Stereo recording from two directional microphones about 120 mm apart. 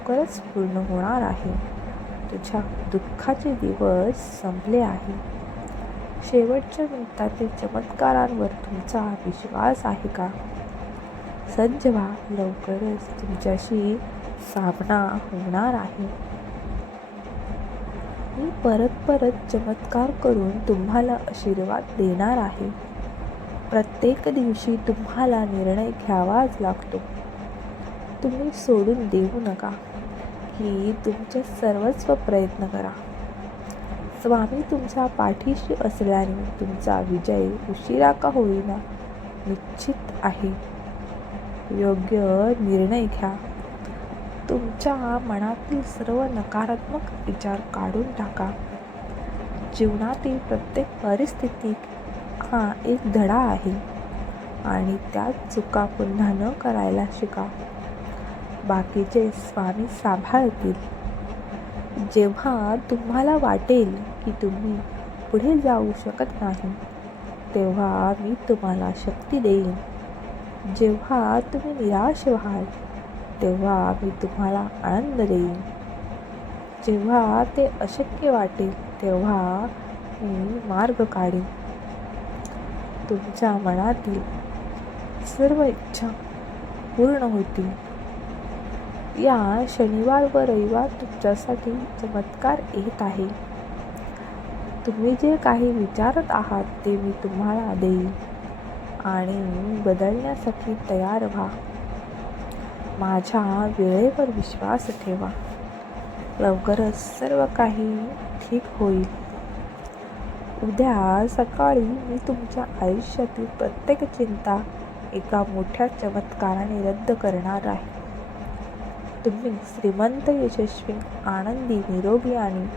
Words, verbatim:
लवकरच पूर्ण होणार आहे. तुझ्या दुःखाचे दिवस संपले आहे. शेवटच्या मिनिटातील चमत्कारांवर तुमचा विश्वास आहे का? सज्ज व्हा, लवकरच तुमच्याशी सामना होणार आहे. मी परत परत चमत्कार करून तुम्हाला आशीर्वाद देणार आहे. प्रत्येक दिवशी तुम्हाला निर्णय घ्यावाच लागतो. तुम्ही सोडून देऊ नका की तुमचे सर्वस्व प्रयत्न करा. स्वामी तुमच्या पाठीशी असल्याने तुमचा विजय उशिरा का होईना निश्चित आहे. योग्य निर्णय घ्या. तुमच्या मनातील सर्व नकारात्मक विचार काढून टाका. जीवनातील प्रत्येक परिस्थिती हा एक धडा आहे आणि त्यात चुका पुन्हा न करायला शिका. बाकीचे स्वामी सांभाळतील. जेव्हा तुम्हाला वाटेल की तुम्ही पुढे जाऊ शकत नाही तेव्हा मी तुम्हाला शक्ती देईन. जेव्हा तुम्ही निराश व्हाल तेव्हा मी तुम्हाला आनंद देईन. जेव्हा ते अशक्य वाटेल तेव्हा मी मार्ग काढेन. तुमच्या मनातील सर्व इच्छा पूर्ण होतील. या शनिवार व रविवार तुमच्यासाठी चमत्कार येत आहे. तुम्ही जे काही विचारत आहात ते मी तुम्हाला देईन आणि बदलण्यासाठी तयार व्हा. माझ्या वेळेवर विश्वास ठेवा. लवकरच सर्व काही ठीक होईल. उद्या सकाळी मी तुमच्या आयुष्यातील प्रत्येक चिंता एका मोठ्या चमत्काराने रद्द करणार आहे. तुम्ही श्रीमंत, यशस्वी, आनंदी, निरोगी आणि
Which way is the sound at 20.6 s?
30° left (ahead or behind).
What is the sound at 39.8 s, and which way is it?
A woman's voice, 30° left (ahead or behind).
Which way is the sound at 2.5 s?
15° left (ahead or behind).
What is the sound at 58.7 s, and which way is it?
A woman's voice, 25° left (ahead or behind).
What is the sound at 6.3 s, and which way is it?
A woman's voice, 20° left (ahead or behind).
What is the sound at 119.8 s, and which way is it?
A woman's voice, 20° left (ahead or behind).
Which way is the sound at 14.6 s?
35° left (ahead or behind).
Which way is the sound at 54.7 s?
20° left (ahead or behind).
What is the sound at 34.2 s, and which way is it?
A woman's voice, 25° left (ahead or behind).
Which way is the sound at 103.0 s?
25° left (ahead or behind).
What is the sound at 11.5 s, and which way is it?
A woman's voice, 20° left (ahead or behind).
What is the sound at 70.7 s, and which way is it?
A woman's voice, 25° left (ahead or behind).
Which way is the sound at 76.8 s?
30° left (ahead or behind).